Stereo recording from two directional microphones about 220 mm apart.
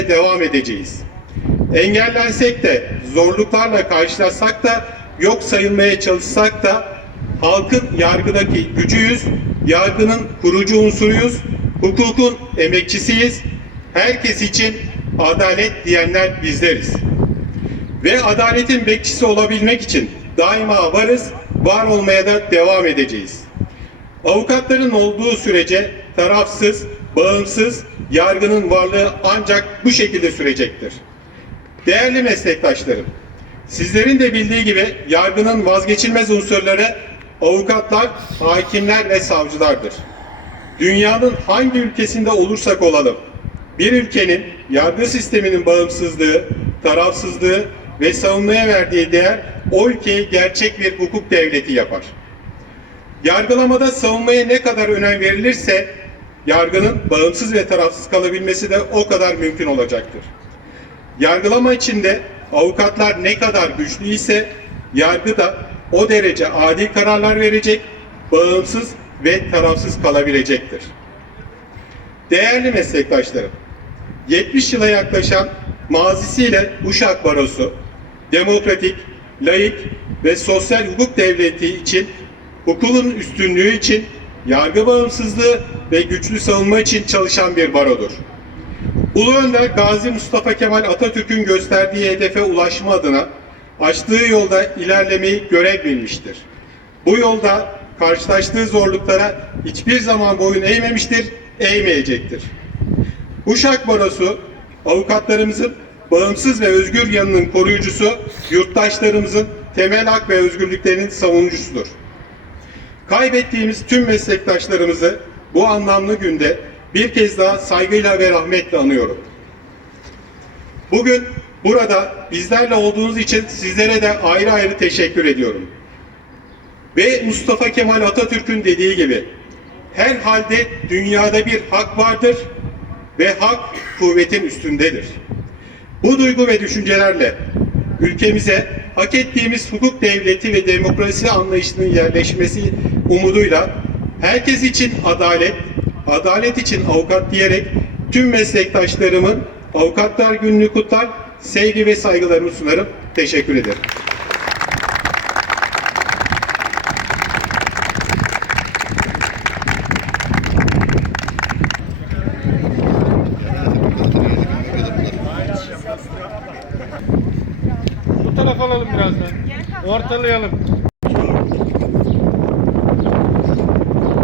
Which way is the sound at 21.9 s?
55° left (ahead or behind).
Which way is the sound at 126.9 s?
55° left (ahead or behind).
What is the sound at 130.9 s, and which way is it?
A man's voice, 55° left (ahead or behind).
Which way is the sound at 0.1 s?
55° left (ahead or behind).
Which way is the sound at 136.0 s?
55° left (ahead or behind).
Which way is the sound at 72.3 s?
55° left (ahead or behind).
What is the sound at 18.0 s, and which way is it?
A man's voice, 55° left (ahead or behind).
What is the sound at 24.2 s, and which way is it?
A man's voice, 55° left (ahead or behind).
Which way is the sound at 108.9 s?
55° left (ahead or behind).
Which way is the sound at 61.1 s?
55° left (ahead or behind).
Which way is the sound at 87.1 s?
55° left (ahead or behind).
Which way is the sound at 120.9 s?
55° left (ahead or behind).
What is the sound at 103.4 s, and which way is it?
A man's voice, 55° left (ahead or behind).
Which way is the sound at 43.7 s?
55° left (ahead or behind).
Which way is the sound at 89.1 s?
55° left (ahead or behind).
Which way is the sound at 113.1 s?
55° left (ahead or behind).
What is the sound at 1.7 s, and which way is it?
A man's voice, 55° left (ahead or behind).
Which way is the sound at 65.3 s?
55° left (ahead or behind).